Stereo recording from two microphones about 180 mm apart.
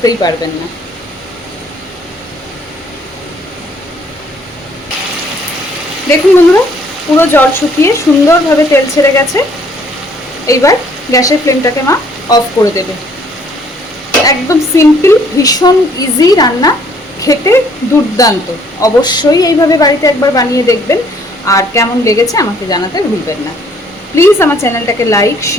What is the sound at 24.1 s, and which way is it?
A woman's voice, 15° left (ahead or behind).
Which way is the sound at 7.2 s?
10° left (ahead or behind).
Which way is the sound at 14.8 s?
20° left (ahead or behind).